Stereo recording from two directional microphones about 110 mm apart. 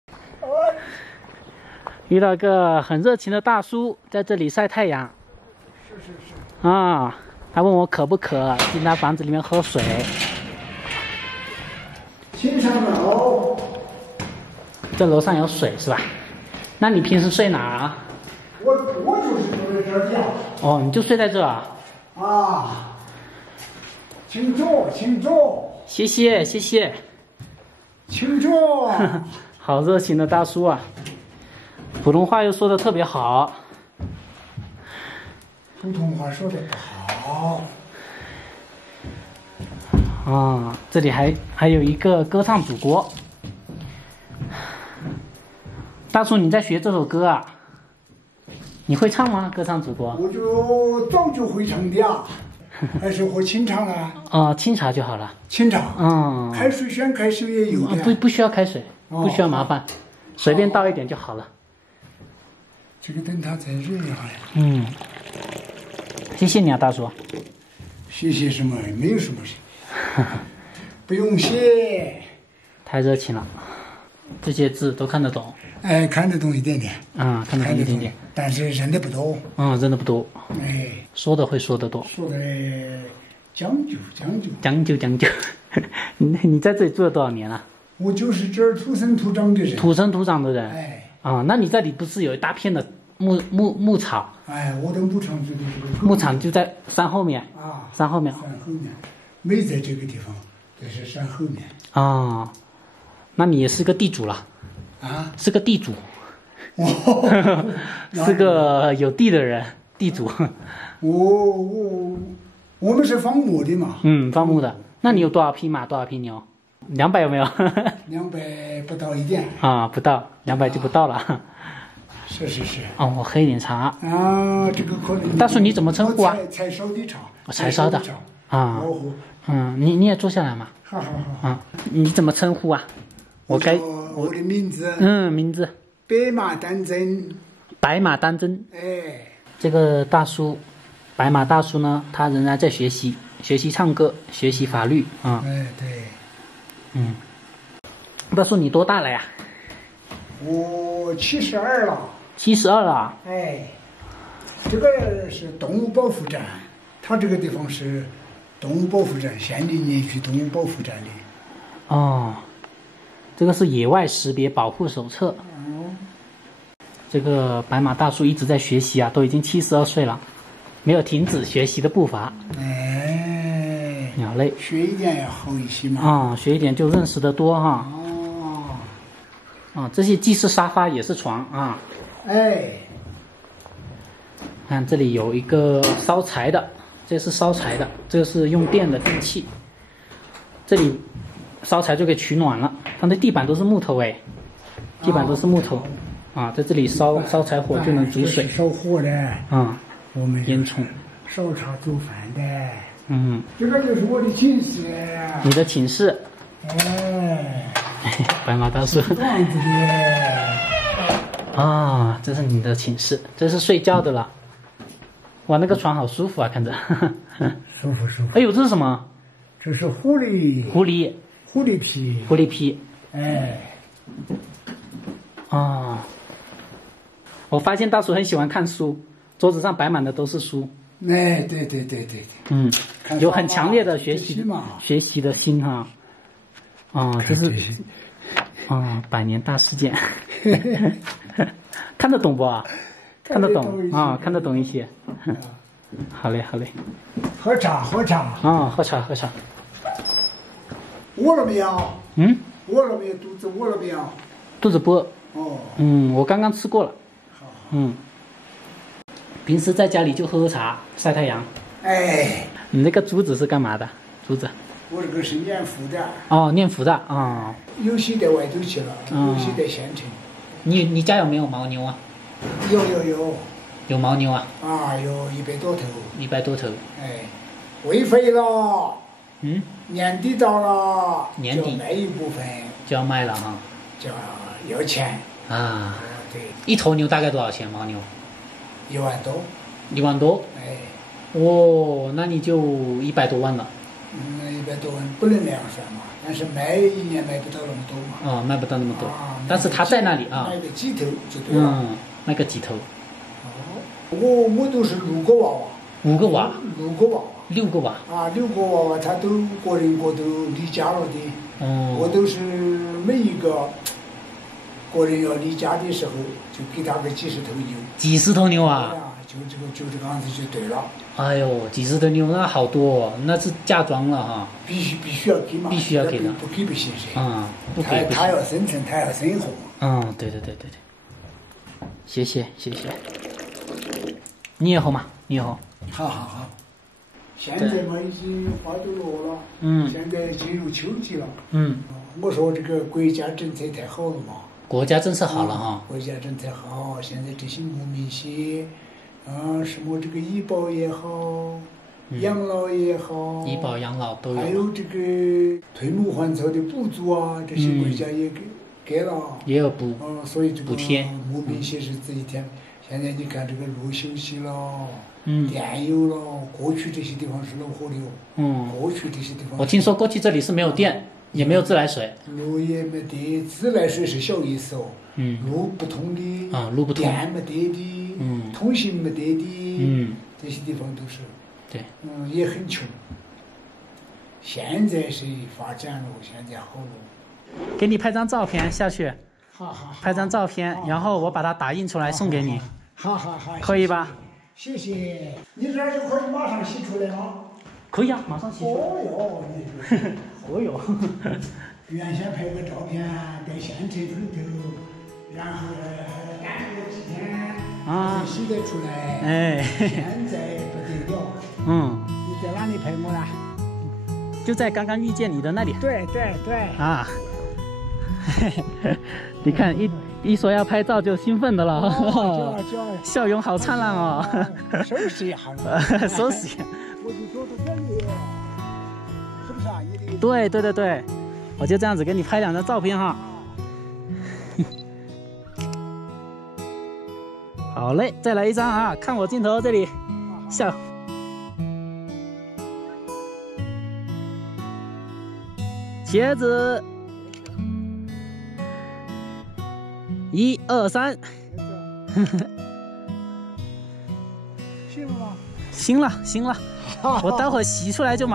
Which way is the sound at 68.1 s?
15° right (ahead or behind).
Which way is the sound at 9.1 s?
10° left (ahead or behind).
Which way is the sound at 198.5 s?
15° right (ahead or behind).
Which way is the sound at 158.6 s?
15° right (ahead or behind).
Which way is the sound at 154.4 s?
20° left (ahead or behind).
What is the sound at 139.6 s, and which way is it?
A man's voice, centre (ahead or behind).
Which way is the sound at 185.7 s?
15° left (ahead or behind).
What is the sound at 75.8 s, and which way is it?
Speech, 10° right (ahead or behind).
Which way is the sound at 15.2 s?
15° right (ahead or behind).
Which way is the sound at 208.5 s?
15° left (ahead or behind).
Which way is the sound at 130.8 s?
15° right (ahead or behind).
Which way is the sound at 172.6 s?
10° right (ahead or behind).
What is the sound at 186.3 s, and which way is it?
A man's voice, 10° right (ahead or behind).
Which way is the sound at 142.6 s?
10° right (ahead or behind).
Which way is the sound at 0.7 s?
5° left (ahead or behind).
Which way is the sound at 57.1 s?
5° right (ahead or behind).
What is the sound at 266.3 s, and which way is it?
A woman's voice, 10° right (ahead or behind).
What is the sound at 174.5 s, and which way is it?
Speech, 10° left (ahead or behind).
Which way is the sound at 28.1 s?
15° right (ahead or behind).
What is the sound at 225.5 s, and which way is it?
Speech, 15° left (ahead or behind).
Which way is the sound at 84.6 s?
10° left (ahead or behind).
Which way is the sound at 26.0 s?
15° right (ahead or behind).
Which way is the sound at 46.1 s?
15° left (ahead or behind).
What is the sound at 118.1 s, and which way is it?
Speech, 10° left (ahead or behind).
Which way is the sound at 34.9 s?
5° right (ahead or behind).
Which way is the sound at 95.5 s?
15° left (ahead or behind).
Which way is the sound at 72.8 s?
10° left (ahead or behind).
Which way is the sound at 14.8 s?
15° right (ahead or behind).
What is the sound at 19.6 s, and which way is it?
A man's voice, 15° left (ahead or behind).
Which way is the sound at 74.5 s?
10° left (ahead or behind).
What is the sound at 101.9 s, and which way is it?
Speech, 5° left (ahead or behind).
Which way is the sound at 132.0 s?
15° right (ahead or behind).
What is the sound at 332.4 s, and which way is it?
Water tap, 10° left (ahead or behind).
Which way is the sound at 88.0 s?
10° right (ahead or behind).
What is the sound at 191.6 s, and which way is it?
Speech, 15° left (ahead or behind).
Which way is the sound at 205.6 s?
15° left (ahead or behind).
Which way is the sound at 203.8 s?
15° right (ahead or behind).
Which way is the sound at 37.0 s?
15° left (ahead or behind).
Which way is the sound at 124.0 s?
15° right (ahead or behind).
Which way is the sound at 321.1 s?
10° left (ahead or behind).